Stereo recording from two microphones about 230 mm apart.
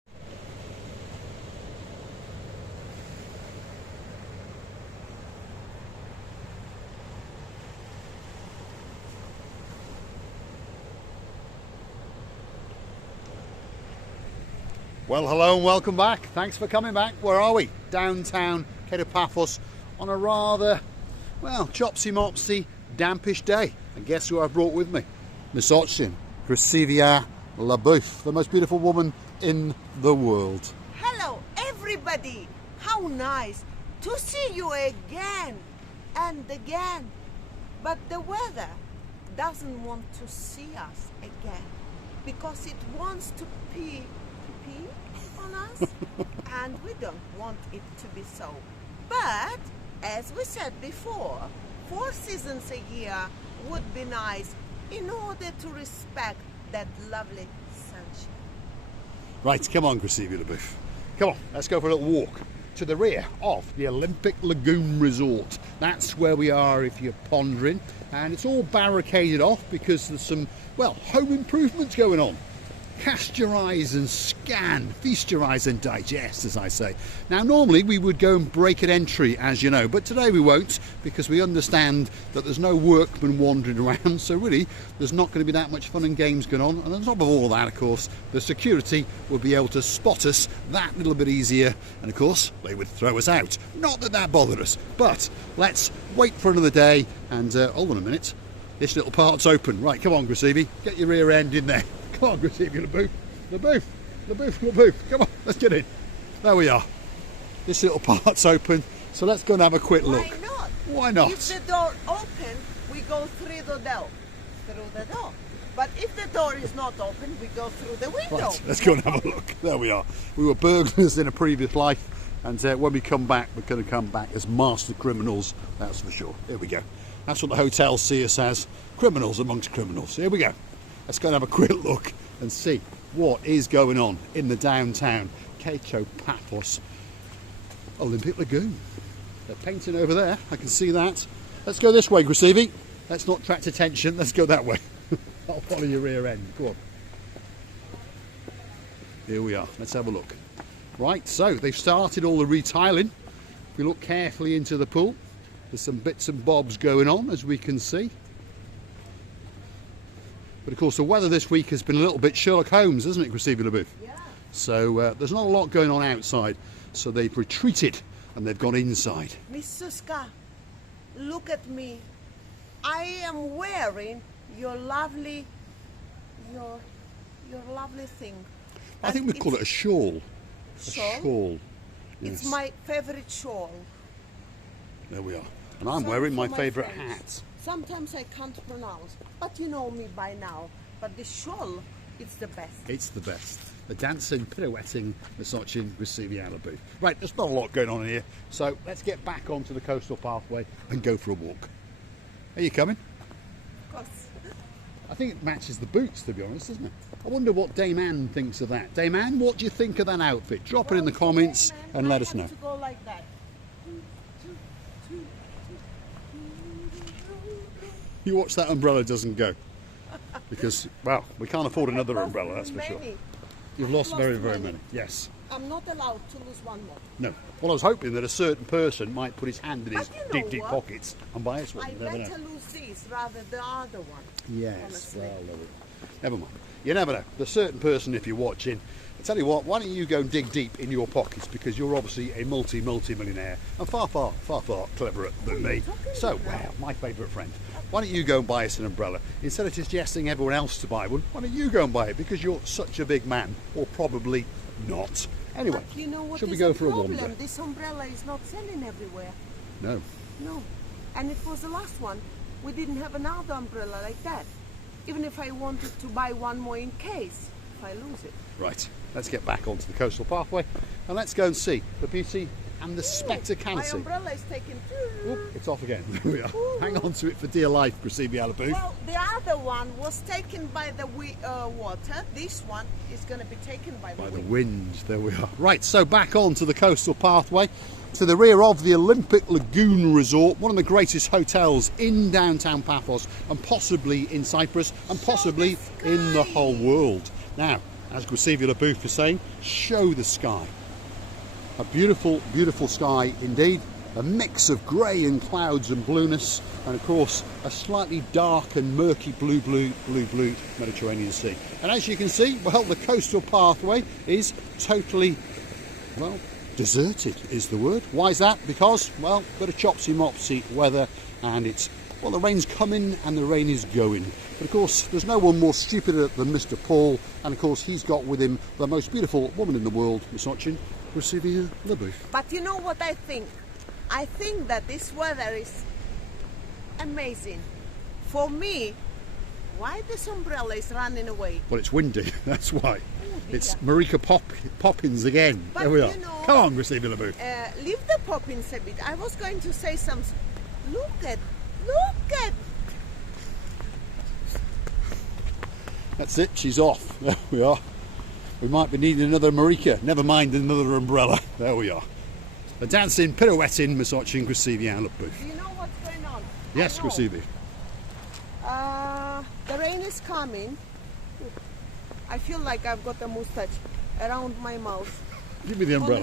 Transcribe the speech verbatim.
Well, hello and welcome back. Thanks for coming back. Where are we? Downtown Cape Paphos on a rather, well, chopsy-mopsy, dampish day. And guess who I've brought with me? Miss Ochin, Krasivia Labouf, the most beautiful woman in the world. Hello, everybody. How nice to see you again and again. But the weather doesn't want to see us again because it wants to pee. on us and we don't want it to be so. But as we said before, four seasons a year would be nice in order to respect that lovely sunshine. Right, come on, Krasivia Labouf. Come on, let's go for a little walk to the rear of the Olympic Lagoon Resort. That's where we are if you're pondering, and it's all barricaded off because there's some, well, home improvements going on. Cast your eyes and scan, feast your eyes and digest, as I say. Now, normally we would go and break at entry, as you know, but today we won't because we understand that there's no workmen wandering around, so really there's not going to be that much fun and games going on. And on top of all that, of course, the security will be able to spot us that little bit easier, and of course they would throw us out. Not that that bothered us, but let's wait for another day. And uh, hold on a minute, this little part's open. Right, come on, Krasivia, get your rear end in there. Come on, Krasivia Labouf, Labouf, Labouf, Labouf, come on, let's get in. There we are. This little part's open, so let's go and have a quick look. Why not? Why not? If the door open, we go through the door. Through the door. But if the door is not open, we go through the window. Right, let's go and have a look. There we are. We were burglars in a previous life, and uh, when we come back, we're going to come back as master criminals, that's for sure. Here we go. That's what the hotels see us as, criminals amongst criminals. Here we go. Let's go and have a quick look and see what is going on in the downtown Cape Paphos Olympic Lagoon. They're painting over there, I can see that. Let's go this way, Krasivia. Let's not attract attention, let's go that way. I'll follow your rear end, go on. Here we are, let's have a look. Right, so they've started all the retiling. If we look carefully into the pool, there's some bits and bobs going on, as we can see. But of course the weather this week has been a little bit Sherlock Holmes, hasn't it, Krasivia Labouf? Yeah. So uh, there's not a lot going on outside, so they've retreated and they've gone inside. Miss Suska, look at me. I am wearing your lovely, your, your lovely thing. I and think we call it a shawl. Shawl? A shawl. Yes. It's my favourite shawl. There we are. And I'm so wearing my, my favourite hat. Sometimes I can't pronounce, but you know me by now. But the shawl, it's the best. It's the best. The dancing, pirouetting, Miss Ochin, Krasivia Labouf. Right, there's not a lot going on here, so let's get back onto the coastal pathway and go for a walk. Are you coming? Of course. I think it matches the boots, to be honest, doesn't it? I wonder what Dame Anne thinks of that. Dame Anne, what do you think of that outfit? Drop well, it in the comments Dame and let us know. To go like that. You watch that umbrella doesn't go. Because, well, we can't afford another umbrella, that's for sure. You've lost very, very many. Yes. I'm not allowed to lose one more. No. Well, I was hoping that a certain person might put his hand in his deep, deep pockets and buy us one. I'd better lose these rather than the other one. Yes. Well, never mind. You never know. The certain person, if you're watching, I tell you what, why don't you go and dig deep in your pockets, because you're obviously a multi, multi-millionaire and far, far, far, far cleverer than me. So, well, my favourite friend. Why don't you go and buy us an umbrella? Instead of suggesting everyone else to buy one, why don't you go and buy it, because you're such a big man, or probably not. Anyway, but you know what should we go for a wander? This umbrella is not selling everywhere. No. No. And it was the last one. We didn't have another umbrella like that. Even if I wanted to buy one more in case if I lose it. Right. Let's get back onto the coastal pathway and let's go and see the beauty and the spectacality. My umbrella is taken too. Oop, it's off again. There we are. Ooh. Hang on to it for dear life, Gracibi Alabu. Well, the other one was taken by the uh, water. This one is going to be taken by the by wind. By the wind. There we are. Right, so back on to the coastal pathway, to the rear of the Olympic Lagoon Resort, one of the greatest hotels in downtown Paphos, and possibly in Cyprus, and possibly the in the whole world. Now, as Gracibi Alabu was saying, show the sky. A beautiful, beautiful sky indeed. A mix of grey and clouds and blueness, and of course a slightly dark and murky blue, blue, blue, blue Mediterranean Sea. And as you can see, well, the coastal pathway is totally, well, deserted is the word. Why is that? Because, well, bit of chopsy-mopsy weather, and it's, well, the rain's coming and the rain is going. But of course, there's no one more stupid than Mister Paul, and of course he's got with him the most beautiful woman in the world, Miss Ochin, Gracibi Alabu. But you know what I think? I think that this weather is amazing. For me, why this umbrella is running away? Well, it's windy, that's why. Oh, it's Marika Pop Poppins again. But there we are. Know, come on, Gracibi Alabu. Uh, leave the Poppins a bit. I was going to say something. Look at, look at. That's it, she's off. There we are. We might be needing another Marika. Never mind another umbrella. There we are. A dancing, pirouetting, Miss Ochin, Gracibi Alabu. Do you know what's going on? Yes, Gracibi. Uh, the rain is coming. I feel like I've got a moustache around my mouth. Give me the umbrella.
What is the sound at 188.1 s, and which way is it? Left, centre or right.
A woman's voice, right.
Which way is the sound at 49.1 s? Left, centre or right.
Centre.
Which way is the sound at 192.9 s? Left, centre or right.
Right.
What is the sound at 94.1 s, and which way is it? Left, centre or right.
Speech, right.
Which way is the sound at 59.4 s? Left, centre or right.
Right.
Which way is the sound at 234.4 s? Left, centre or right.
Right.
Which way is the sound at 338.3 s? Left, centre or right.
Centre.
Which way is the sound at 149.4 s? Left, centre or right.
Right.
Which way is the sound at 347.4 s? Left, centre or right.
Centre.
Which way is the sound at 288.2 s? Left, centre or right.
Centre.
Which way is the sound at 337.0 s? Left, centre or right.
Centre.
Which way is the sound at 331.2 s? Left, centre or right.
Right.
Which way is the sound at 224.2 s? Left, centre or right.
Right.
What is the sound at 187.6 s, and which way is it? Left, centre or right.
A woman's voice, right.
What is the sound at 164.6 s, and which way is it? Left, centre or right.
Speech, right.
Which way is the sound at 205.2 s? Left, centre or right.
Right.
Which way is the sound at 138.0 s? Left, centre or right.
Right.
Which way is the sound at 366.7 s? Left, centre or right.
Right.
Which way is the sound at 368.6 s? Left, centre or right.
Centre.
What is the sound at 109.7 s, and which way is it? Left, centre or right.
Speech, right.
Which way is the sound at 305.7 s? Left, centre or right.
Right.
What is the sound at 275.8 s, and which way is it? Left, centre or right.
Speech, right.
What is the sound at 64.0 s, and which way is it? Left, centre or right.
Speech, right.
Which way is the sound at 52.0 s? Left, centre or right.
Centre.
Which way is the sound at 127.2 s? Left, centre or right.
Right.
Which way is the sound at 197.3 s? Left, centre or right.
Centre.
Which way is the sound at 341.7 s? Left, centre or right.
Right.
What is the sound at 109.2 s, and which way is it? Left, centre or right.
Speech, right.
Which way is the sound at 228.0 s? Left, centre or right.
Centre.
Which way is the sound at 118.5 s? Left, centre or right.
Right.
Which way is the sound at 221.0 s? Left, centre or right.
Centre.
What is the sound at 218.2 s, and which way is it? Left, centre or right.
Speech, right.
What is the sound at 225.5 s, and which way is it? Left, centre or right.
Speech, right.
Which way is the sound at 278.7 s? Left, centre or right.
Centre.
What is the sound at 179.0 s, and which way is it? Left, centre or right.
Speech, right.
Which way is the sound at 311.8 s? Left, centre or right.
Right.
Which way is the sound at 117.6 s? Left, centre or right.
Centre.